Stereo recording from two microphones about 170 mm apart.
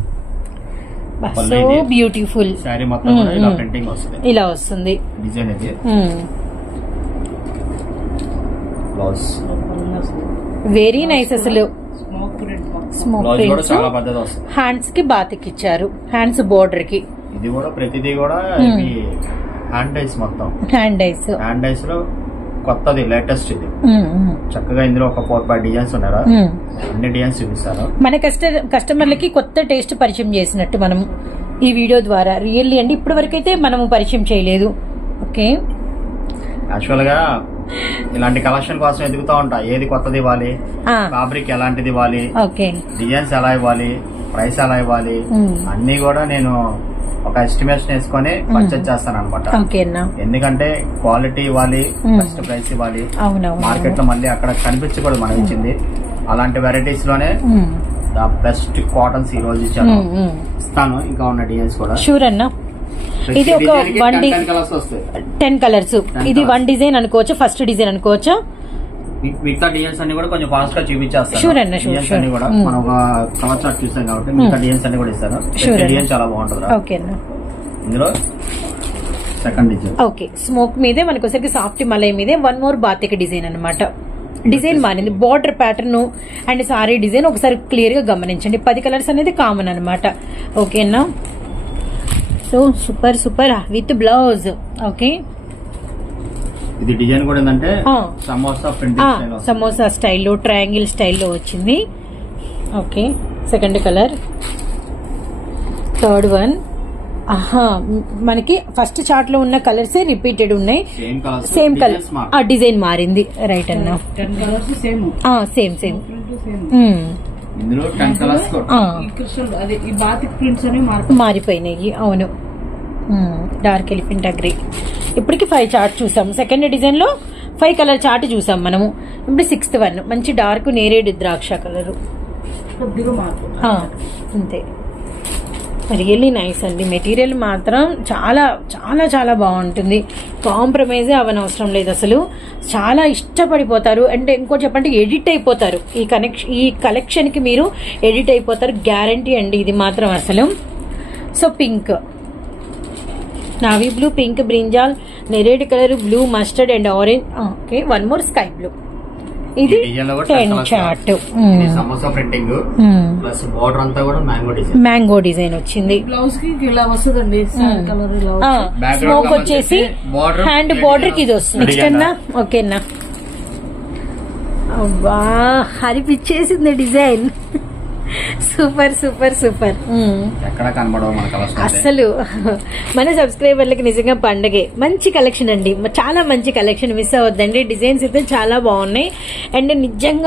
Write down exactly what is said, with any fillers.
So beautiful sorry మొత్తం కూడా ఇలా ప్రింటింగ్ వస్తుంది, ఇలా వస్తుంది డిజైన్ ఇది. బ్లౌజ్ వెరీ నైస్, అసలు స్మోక్ ప్రింట్, స్మోక్ ప్రింట్ చాలా పెద్దది వస్తుంది. హ్యాండ్స్ కి బాతిక్ ఇచ్చారు, హ్యాండ్స్ బోర్డర్ కి. ఇది కూడా ప్రతిదీ కూడా ఇది హ్యాండ్ డైస్, మొత్తం హ్యాండ్ డైస్. హ్యాండ్ డైస్ లో కొత్తది లేటెస్ట్ ఇది. చక్కగా ఇందులో ఒక ఫోర్ ఫైవ్ డిజైన్స్ ఉన్నారా, అన్ని డిజైన్స్ చూపిస్తారు. మన కస్టమర్లకి కొత్త టేస్ట్ పరిచయం చేసినట్టు మనం ఈ వీడియో ద్వారా. రియల్లీ అండి, ఇప్పటి వరకు అయితే మనము పరిచయం చేయలేదు. ఓకే, యాక్చువల్ గా ఇలాంటి కలెక్షన్ కోసం ఎదుగుతా ఉంటా, ఏది కొత్తది ఇవ్వాలి, ఫ్యాబ్రిక్ ఎలాంటిది ఇవ్వాలి, డిజైన్స్ ఎలా ఇవ్వాలి, ప్రైస్ ఎలా ఇవ్వాలి, అన్ని కూడా నేను ఒక ఎస్టిమేషన్ వేసుకొని పర్చేజ్ చేస్తాను అనమాట. ఎందుకంటే క్వాలిటీ ఇవ్వాలి, బెస్ట్ ప్రైస్ ఇవ్వాలి. మార్కెట్ లో మళ్ళీ అక్కడ కనిపించకూడదు మనం ఇచ్చింది. అలాంటి వెరైటీస్ లోనే బెస్ట్ కాటన్స్ ఈ రోజు ఇచ్చాను, ఇస్తాను. ఇంకా ఉన్న డిజైన్స్ కూడా షూర్ అన్నా. ఇది ఒక వన్ టెన్ కలర్స్, ఇది వన్ డిజైన్ అనుకోవచ్చా, ఫస్ట్ డిజైన్ అనుకోవచ్చా? మిగతా డిజైన్స్ అన్ని కూడా కొంచెం ఫాస్ట్ గా చూపించేస్తాను. డిజైన్స్ అన్ని కూడా మనం ఒక కలర్ చార్ట్ చూస్తాం కాబట్టి మిగతా డిజైన్స్ అన్ని కూడా ఇస్తాను. డిజైన్ చాలా బాగుంటుంది. ఓకే, ఇందులో సెకండ్ డిజైన్ ఓకే స్మోక్ మీదే మనకు ఒకసారి సాఫ్ట్ మలై మీదే వన్ మోర్ బాతిక్ డిజైన్ అనమాట. డిజైన్ మారింది, border pattern and sorry design ఒకసారి క్లియర్ గా గమనించండి. పది కలర్స్ అనేది కామన్ అనమాట. ఓకేనా, so super super with blouse. Okay, ఇది డిజైన్ కూడా ఏంటంటే సమోసా ప్రింటింగ్, సమోసా స్టైల్లో ట్రయాంగిల్ స్టైల్లో వచ్చింది. Okay, second colour, third one. ఆహా, మనకి ఫస్ట్ చార్ట్ లో ఉన్న కలర్స్ రిపీటెడ్ ఉన్నాయి, సేమ్ కలర్, ఆ డిజైన్ మారింది. రైట్ అన్నా, సేమ్ సేమ్ మారిపోయినాయి. అవును, డార్క్ ఎలిఫెంట్ గ్రే. ఇప్పటికి ఫైవ్ చార్ట్ చూసాం. సెకండ్ డిజైన్ లో ఫైవ్ కలర్ చార్ట్ చూసాం మనము. ఇప్పుడు సిక్స్త్ వన్ మంచి డార్క్ నేరేడు ద్రాక్ష కలరు, అంతే. రియల్లీ నైస్ అండి. మెటీరియల్ మాత్రం చాలా చాలా చాలా బాగుంటుంది, కాంప్రమైజే అవనవసరం లేదు అసలు. చాలా ఇష్టపడిపోతారు. అంటే ఇంకోటి చెప్పంటే ఎడిట్ అయిపోతారు ఈ కనెక్షన్, ఈ కలెక్షన్ కి మీరు ఎడిట్ అయిపోతారు, గ్యారంటీ అండి ఇది మాత్రం అసలు. So pink, navy blue, pink, brinjal, నెరేడ్ colour, blue, mustard and orange. Okay, one more sky blue. ఇది ten chart, samosa printing plus border అంతా కూడా మ్యాంగో డిజైన్, మ్యాంగో డిజైన్ వచ్చింది. బ్లౌజ్ కి ఇలా వస్తుందండి, స్మోక్ వచ్చేసి హ్యాండ్ బోర్డర్ కి ఇది వస్తుంది. నెక్స్ట్ అన్నా ఓకేనా, అబ్బా హరిపిచ్చేసింది డిజైన్. Super super super. అసలు మన సబ్స్క్రైబర్లకి నిజంగా పండగే. మంచి కలెక్షన్ అండి, చాలా మంచి కలెక్షన్, మిస్ అవ్వద్దండి. డిజైన్స్ అయితే చాలా బాగున్నాయి అండ్ నిజంగా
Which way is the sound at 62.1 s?
5° right (ahead or behind).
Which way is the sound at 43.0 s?
Centre (ahead or behind).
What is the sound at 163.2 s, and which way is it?
Speech, 15° left (ahead or behind).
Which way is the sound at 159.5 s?
Centre (ahead or behind).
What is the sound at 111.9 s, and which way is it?
A woman's voice, 5° left (ahead or behind).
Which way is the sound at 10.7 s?
5° right (ahead or behind).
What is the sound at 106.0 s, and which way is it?
A woman's voice, 10° right (ahead or behind).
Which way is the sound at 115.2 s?
10° left (ahead or behind).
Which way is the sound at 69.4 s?
15° left (ahead or behind).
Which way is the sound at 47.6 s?
15° left (ahead or behind).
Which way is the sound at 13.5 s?
20° left (ahead or behind).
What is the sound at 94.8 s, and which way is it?
A woman's voice, 10° left (ahead or behind).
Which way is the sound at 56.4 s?
15° left (ahead or behind).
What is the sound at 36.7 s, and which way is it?
Speech, 5° left (ahead or behind).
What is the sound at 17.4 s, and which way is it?
A man's voice, 20° left (ahead or behind).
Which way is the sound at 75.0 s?
Centre (ahead or behind).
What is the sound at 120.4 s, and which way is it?
Speech, 60° left (ahead or behind).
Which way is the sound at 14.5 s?
Centre (ahead or behind).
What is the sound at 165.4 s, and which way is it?
A woman's voice, centre (ahead or behind).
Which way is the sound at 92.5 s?
5° left (ahead or behind).